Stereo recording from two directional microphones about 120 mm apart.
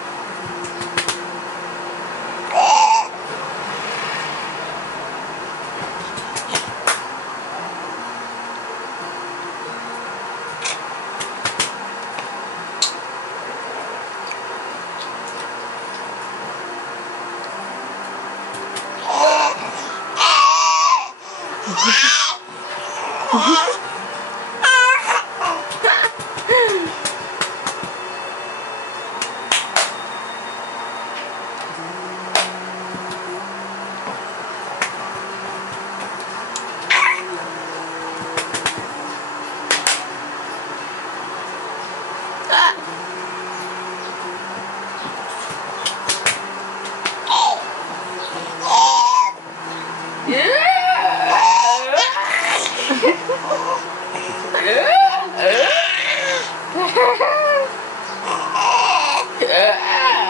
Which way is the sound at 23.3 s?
5° right (ahead or behind).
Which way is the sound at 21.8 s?
5° right (ahead or behind).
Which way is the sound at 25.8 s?
25° right (ahead or behind).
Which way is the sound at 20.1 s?
5° right (ahead or behind).